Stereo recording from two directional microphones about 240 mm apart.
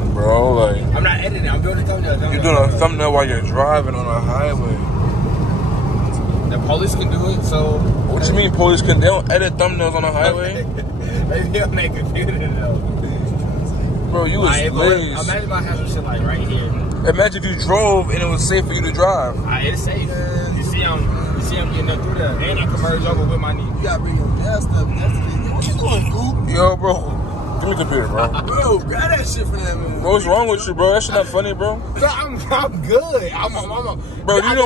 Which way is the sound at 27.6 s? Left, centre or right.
Left.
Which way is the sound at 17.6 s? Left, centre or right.
Centre.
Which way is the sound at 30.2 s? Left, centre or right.
Left.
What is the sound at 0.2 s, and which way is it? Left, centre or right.
Vehicle, centre.